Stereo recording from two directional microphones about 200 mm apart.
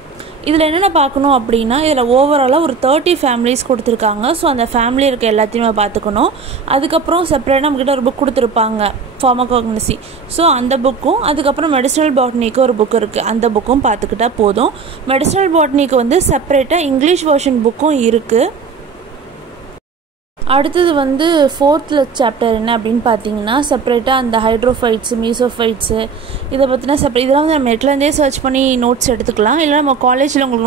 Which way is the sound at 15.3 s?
35° right (ahead or behind).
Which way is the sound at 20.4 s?
25° right (ahead or behind).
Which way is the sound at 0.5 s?
30° right (ahead or behind).